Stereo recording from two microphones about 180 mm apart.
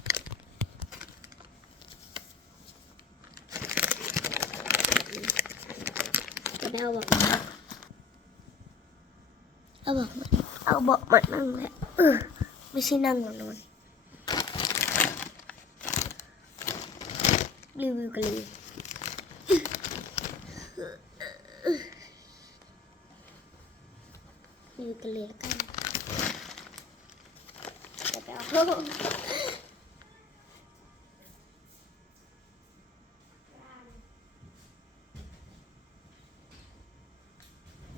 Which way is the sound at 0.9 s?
10° right (ahead or behind).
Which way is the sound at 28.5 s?
10° left (ahead or behind).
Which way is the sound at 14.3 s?
25° left (ahead or behind).